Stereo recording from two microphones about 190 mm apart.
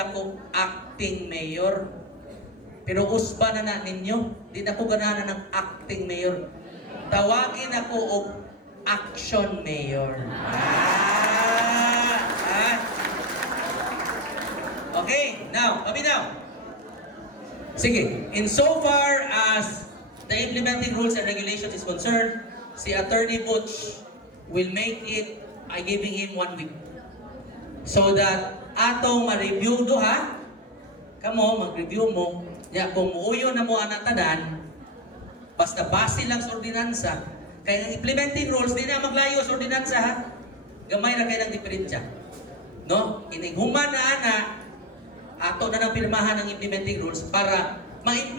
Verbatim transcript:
ako acting mayor. Pero usba na na ninyo, di na ko ganahan ng acting mayor. Tawagin ako og action mayor. Ah, ah. Okay, now, kami now. Sige, insofar as the implementing rules and regulations is concerned, si Attorney Butch will make it by giving him one week. So that atong ma-review do ha, kamo mag-review mo, ya kung muuyo na mo ang tanan, basta base lang sa ordinansa, kaya ang implementing rules, di na maglayo sa ordinansa ha, gamay na kayo ng diferensya. No? Inighuman na ana, ato na nang pirmahan ng implementing rules para ma-implement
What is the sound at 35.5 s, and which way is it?
A man's voice, 60° left (ahead or behind).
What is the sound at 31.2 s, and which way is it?
A man's voice, 55° left (ahead or behind).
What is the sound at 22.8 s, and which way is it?
A man's voice, 60° left (ahead or behind).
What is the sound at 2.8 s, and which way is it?
A man's voice, 55° left (ahead or behind).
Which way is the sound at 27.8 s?
55° left (ahead or behind).